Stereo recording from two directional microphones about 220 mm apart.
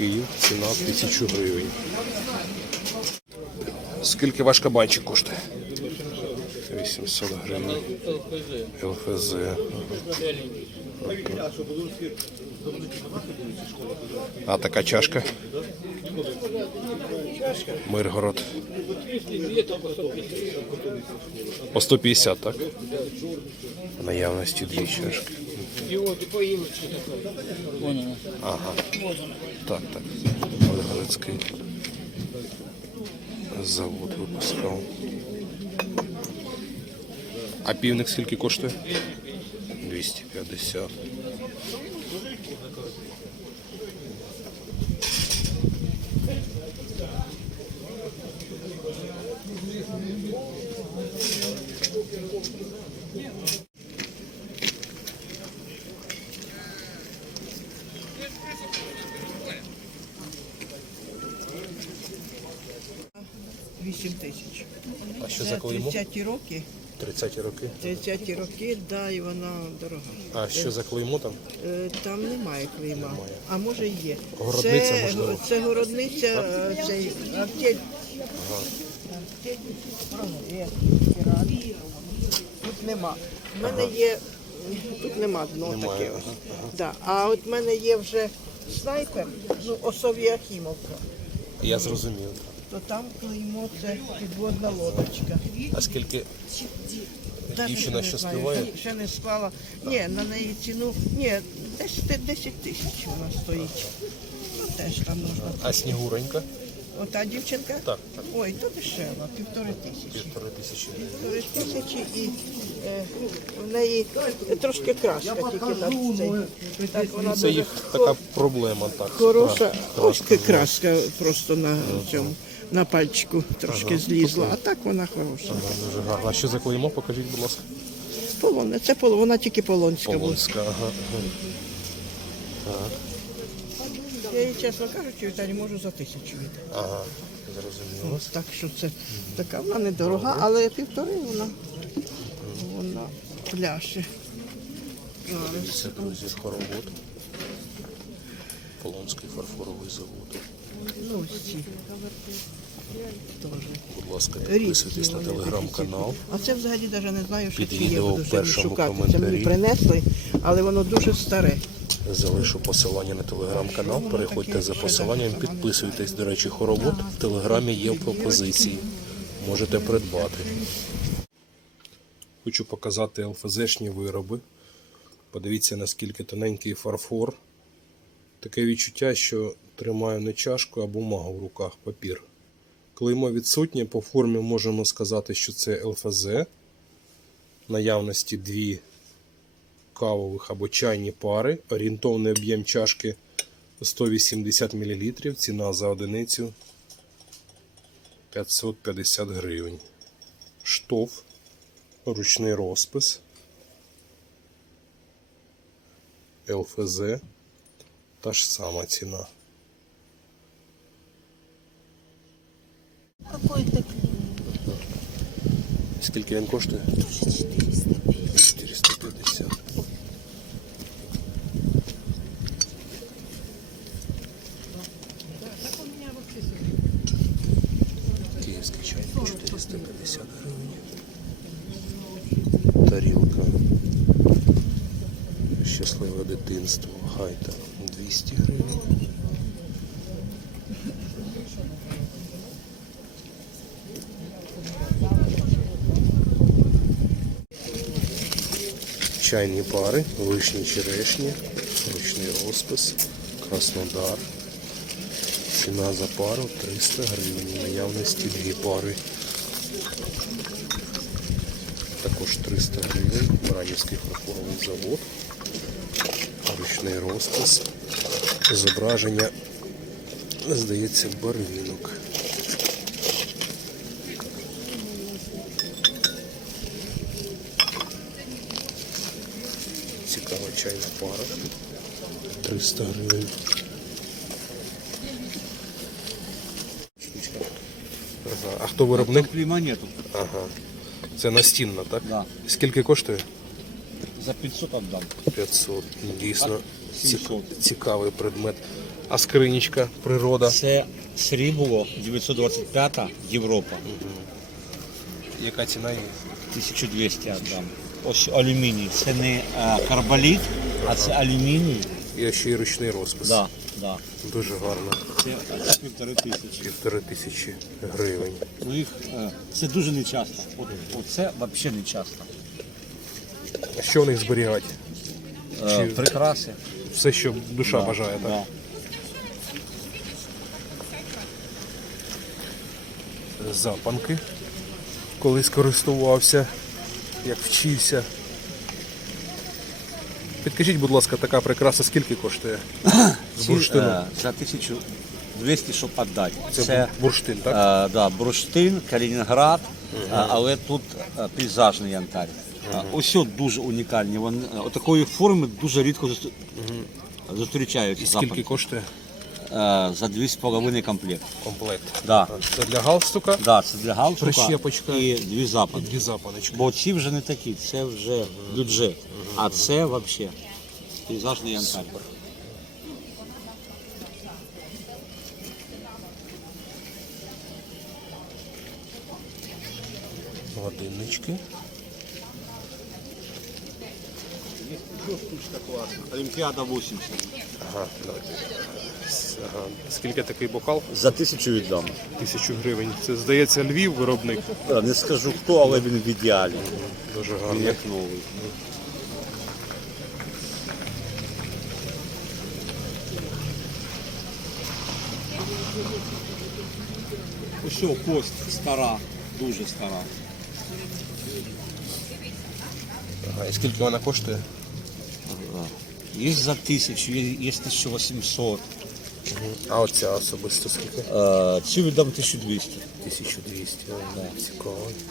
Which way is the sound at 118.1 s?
25° right (ahead or behind).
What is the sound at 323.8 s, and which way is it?
A man's voice, 15° left (ahead or behind).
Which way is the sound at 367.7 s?
15° right (ahead or behind).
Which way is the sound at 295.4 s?
15° left (ahead or behind).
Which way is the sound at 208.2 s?
15° right (ahead or behind).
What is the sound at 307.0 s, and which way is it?
Speech, 40° right (ahead or behind).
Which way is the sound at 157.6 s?
20° right (ahead or behind).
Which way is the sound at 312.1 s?
15° left (ahead or behind).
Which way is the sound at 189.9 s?
15° right (ahead or behind).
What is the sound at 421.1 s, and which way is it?
Speech, 25° left (ahead or behind).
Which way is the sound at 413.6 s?
15° right (ahead or behind).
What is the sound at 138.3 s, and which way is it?
Speech, 40° right (ahead or behind).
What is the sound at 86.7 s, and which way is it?
Speech, centre (ahead or behind).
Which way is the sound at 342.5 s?
Centre (ahead or behind).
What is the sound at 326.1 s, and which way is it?
Speech, 15° right (ahead or behind).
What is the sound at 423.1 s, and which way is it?
Speech, 15° left (ahead or behind).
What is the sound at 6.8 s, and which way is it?
A man's voice, centre (ahead or behind).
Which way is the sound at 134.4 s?
50° right (ahead or behind).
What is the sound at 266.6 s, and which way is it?
Speech, 15° right (ahead or behind).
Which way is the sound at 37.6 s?
Centre (ahead or behind).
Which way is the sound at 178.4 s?
15° right (ahead or behind).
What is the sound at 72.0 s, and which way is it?
Speech, 45° right (ahead or behind).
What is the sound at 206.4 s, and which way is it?
Speech, 15° right (ahead or behind).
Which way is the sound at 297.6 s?
15° left (ahead or behind).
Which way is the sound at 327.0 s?
10° left (ahead or behind).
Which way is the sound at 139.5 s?
25° right (ahead or behind).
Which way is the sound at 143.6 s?
45° right (ahead or behind).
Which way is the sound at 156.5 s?
45° right (ahead or behind).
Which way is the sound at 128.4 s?
45° right (ahead or behind).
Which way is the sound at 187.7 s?
15° right (ahead or behind).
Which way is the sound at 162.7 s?
20° right (ahead or behind).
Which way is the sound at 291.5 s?
15° left (ahead or behind).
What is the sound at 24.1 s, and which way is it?
Speech, 10° left (ahead or behind).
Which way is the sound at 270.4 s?
15° right (ahead or behind).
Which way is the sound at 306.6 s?
40° right (ahead or behind).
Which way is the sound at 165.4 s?
25° right (ahead or behind).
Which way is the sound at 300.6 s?
35° right (ahead or behind).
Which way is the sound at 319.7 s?
40° right (ahead or behind).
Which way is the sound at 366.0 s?
15° right (ahead or behind).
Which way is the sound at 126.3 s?
30° right (ahead or behind).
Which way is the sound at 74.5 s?
45° right (ahead or behind).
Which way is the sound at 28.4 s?
Centre (ahead or behind).